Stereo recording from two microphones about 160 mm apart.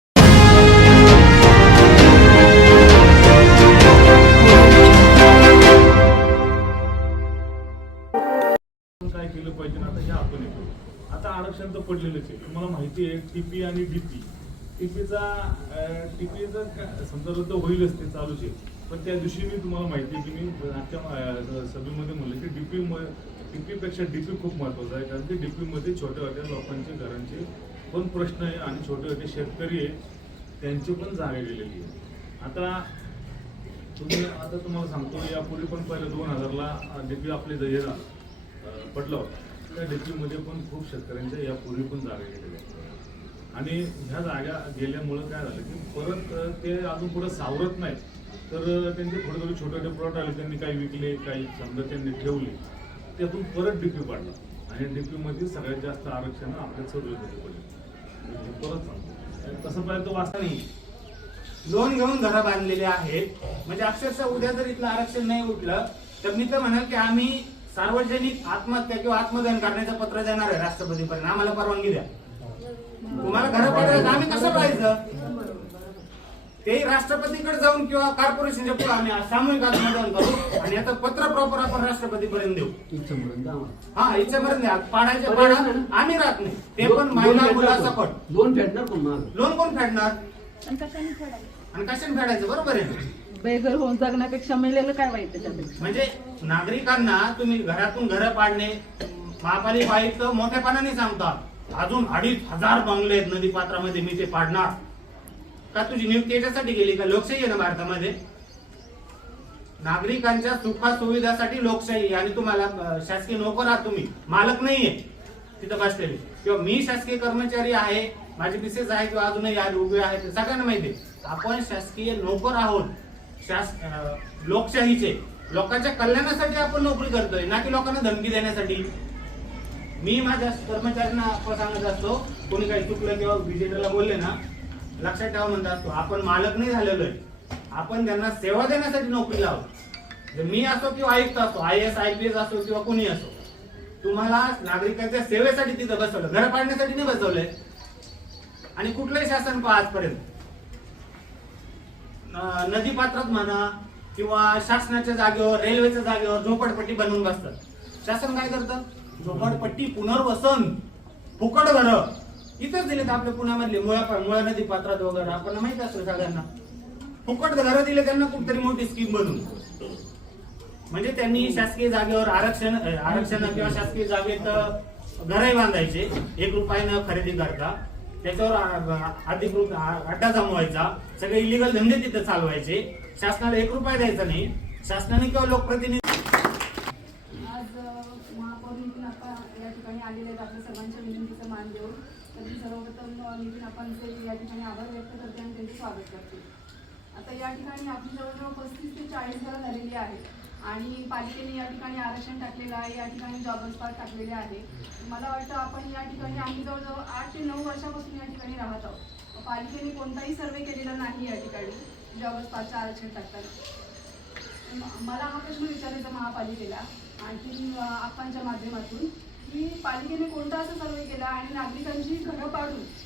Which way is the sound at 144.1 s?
10° right (ahead or behind).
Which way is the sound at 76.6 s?
10° right (ahead or behind).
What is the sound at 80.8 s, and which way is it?
A woman's voice, 10° right (ahead or behind).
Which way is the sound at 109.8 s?
10° right (ahead or behind).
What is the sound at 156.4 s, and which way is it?
A woman's voice, 10° right (ahead or behind).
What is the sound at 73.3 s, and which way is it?
A woman's voice, 10° right (ahead or behind).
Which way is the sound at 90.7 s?
30° right (ahead or behind).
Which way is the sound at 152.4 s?
10° right (ahead or behind).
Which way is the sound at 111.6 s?
10° right (ahead or behind).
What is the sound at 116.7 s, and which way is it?
A man's voice, 10° right (ahead or behind).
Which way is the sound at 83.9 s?
10° right (ahead or behind).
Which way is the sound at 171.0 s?
10° right (ahead or behind).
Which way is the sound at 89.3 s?
10° right (ahead or behind).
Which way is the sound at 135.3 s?
10° right (ahead or behind).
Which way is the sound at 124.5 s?
10° right (ahead or behind).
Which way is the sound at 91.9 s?
10° right (ahead or behind).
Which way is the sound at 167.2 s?
10° right (ahead or behind).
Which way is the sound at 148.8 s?
10° right (ahead or behind).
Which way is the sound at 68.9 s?
10° right (ahead or behind).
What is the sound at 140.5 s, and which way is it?
Speech, 10° right (ahead or behind).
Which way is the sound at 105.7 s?
10° right (ahead or behind).